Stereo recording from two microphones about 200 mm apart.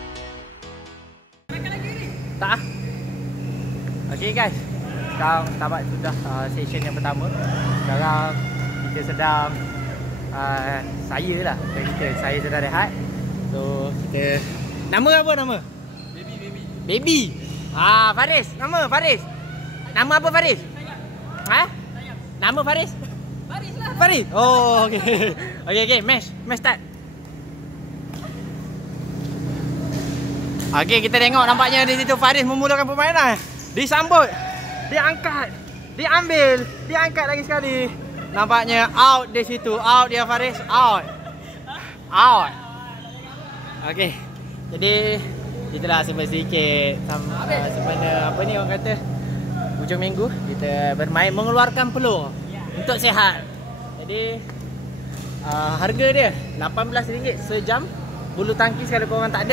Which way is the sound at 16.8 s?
25° left (ahead or behind).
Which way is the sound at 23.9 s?
25° left (ahead or behind).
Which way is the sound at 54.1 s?
25° left (ahead or behind).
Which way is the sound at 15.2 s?
30° left (ahead or behind).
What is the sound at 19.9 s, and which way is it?
A man's voice, 15° left (ahead or behind).